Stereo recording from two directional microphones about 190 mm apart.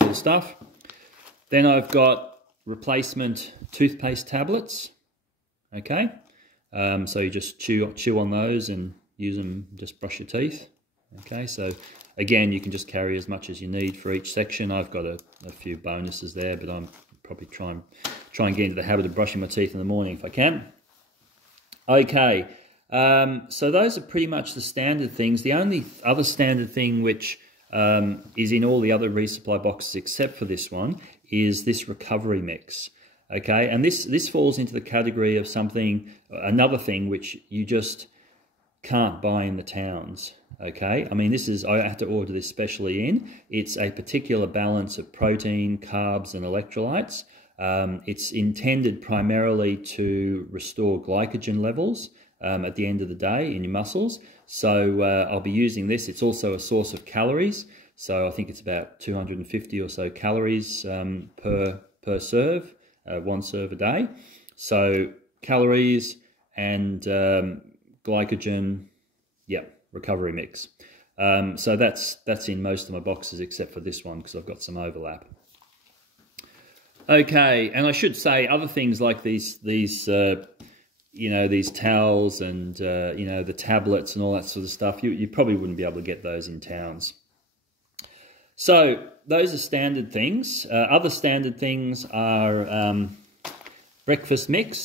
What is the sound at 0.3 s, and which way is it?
Speech, 50° right (ahead or behind).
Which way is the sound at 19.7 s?
40° right (ahead or behind).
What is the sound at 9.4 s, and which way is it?
Speech, 45° right (ahead or behind).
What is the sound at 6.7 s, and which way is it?
Speech, 50° right (ahead or behind).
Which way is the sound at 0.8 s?
50° right (ahead or behind).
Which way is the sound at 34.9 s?
40° right (ahead or behind).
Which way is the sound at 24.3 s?
40° right (ahead or behind).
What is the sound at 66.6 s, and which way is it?
Speech, 40° right (ahead or behind).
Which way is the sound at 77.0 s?
55° right (ahead or behind).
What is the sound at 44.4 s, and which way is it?
Speech, 45° right (ahead or behind).